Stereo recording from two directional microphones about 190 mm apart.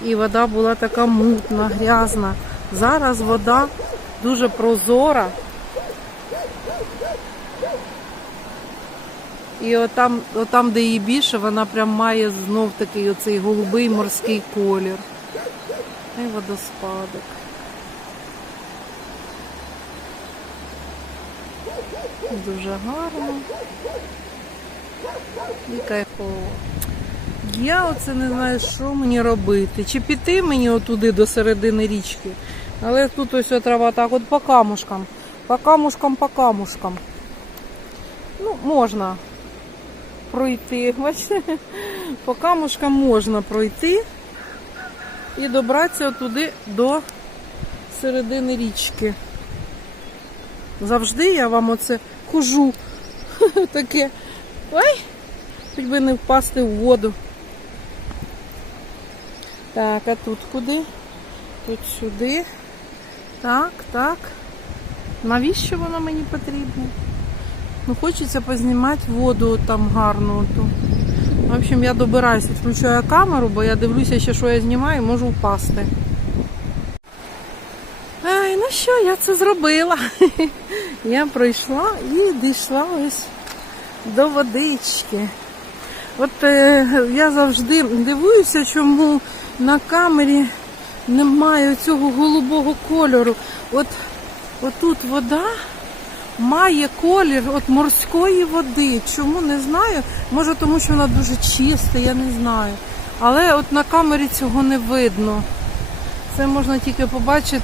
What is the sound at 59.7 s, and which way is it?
Speech, 25° left (ahead or behind).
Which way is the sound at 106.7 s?
Centre (ahead or behind).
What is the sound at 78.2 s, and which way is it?
Speech, centre (ahead or behind).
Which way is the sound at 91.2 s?
20° left (ahead or behind).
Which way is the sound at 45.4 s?
20° left (ahead or behind).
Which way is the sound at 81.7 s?
15° left (ahead or behind).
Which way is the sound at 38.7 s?
5° left (ahead or behind).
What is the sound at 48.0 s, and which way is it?
Speech, 25° left (ahead or behind).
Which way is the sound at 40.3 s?
10° left (ahead or behind).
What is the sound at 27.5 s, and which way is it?
Speech, 10° left (ahead or behind).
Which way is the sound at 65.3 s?
10° left (ahead or behind).